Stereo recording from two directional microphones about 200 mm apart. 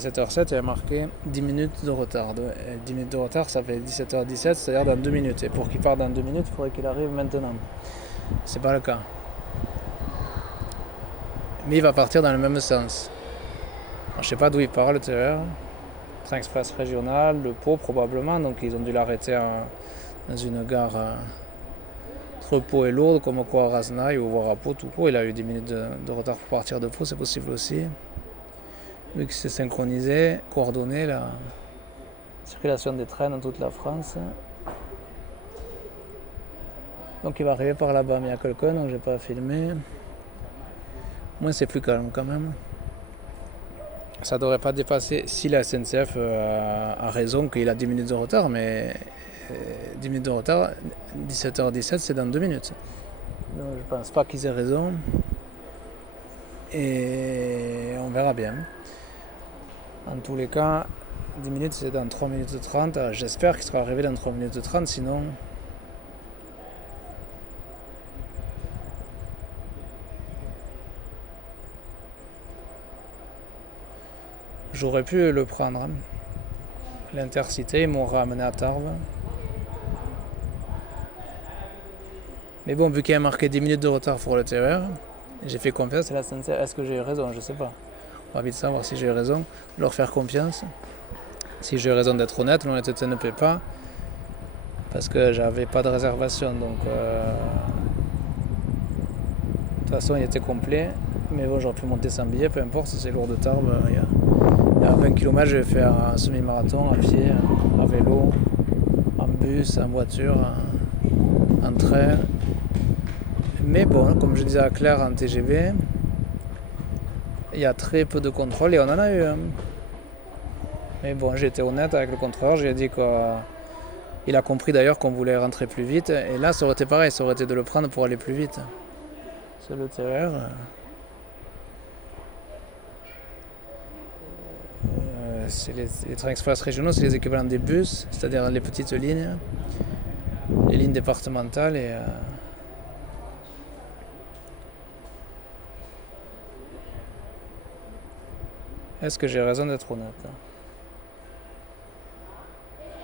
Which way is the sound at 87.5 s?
30° right (ahead or behind).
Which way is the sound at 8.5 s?
65° right (ahead or behind).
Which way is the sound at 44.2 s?
20° right (ahead or behind).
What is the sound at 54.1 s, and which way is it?
Speech, 35° right (ahead or behind).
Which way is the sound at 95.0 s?
55° right (ahead or behind).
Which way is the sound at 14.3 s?
60° right (ahead or behind).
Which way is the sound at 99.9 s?
50° right (ahead or behind).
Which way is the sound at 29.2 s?
60° right (ahead or behind).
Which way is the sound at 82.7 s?
45° right (ahead or behind).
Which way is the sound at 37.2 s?
40° right (ahead or behind).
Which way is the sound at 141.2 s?
45° right (ahead or behind).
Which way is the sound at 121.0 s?
50° right (ahead or behind).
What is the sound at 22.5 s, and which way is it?
Speech, 65° right (ahead or behind).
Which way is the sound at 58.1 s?
60° right (ahead or behind).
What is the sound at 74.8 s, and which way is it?
Speech, 60° right (ahead or behind).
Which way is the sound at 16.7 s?
55° right (ahead or behind).